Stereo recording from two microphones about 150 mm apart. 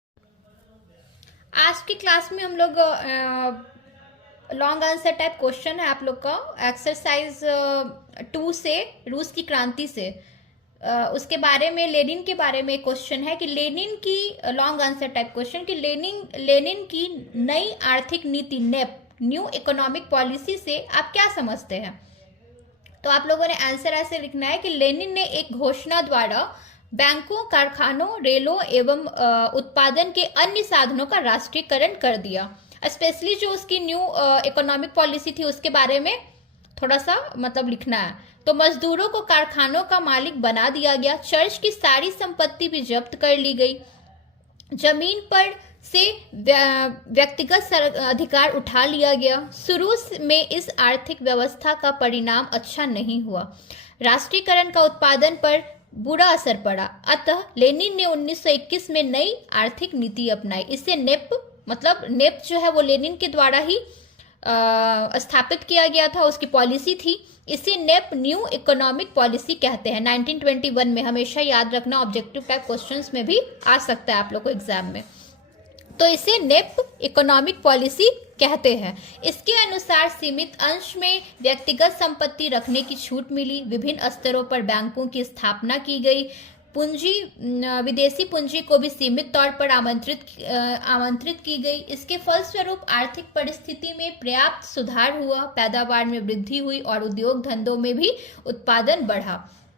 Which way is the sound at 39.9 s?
45° left (ahead or behind).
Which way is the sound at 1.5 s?
55° left (ahead or behind).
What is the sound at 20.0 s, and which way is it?
A woman's voice, 50° left (ahead or behind).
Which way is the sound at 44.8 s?
45° left (ahead or behind).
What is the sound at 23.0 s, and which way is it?
A woman's voice, 50° left (ahead or behind).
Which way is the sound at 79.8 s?
45° left (ahead or behind).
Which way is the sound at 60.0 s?
45° left (ahead or behind).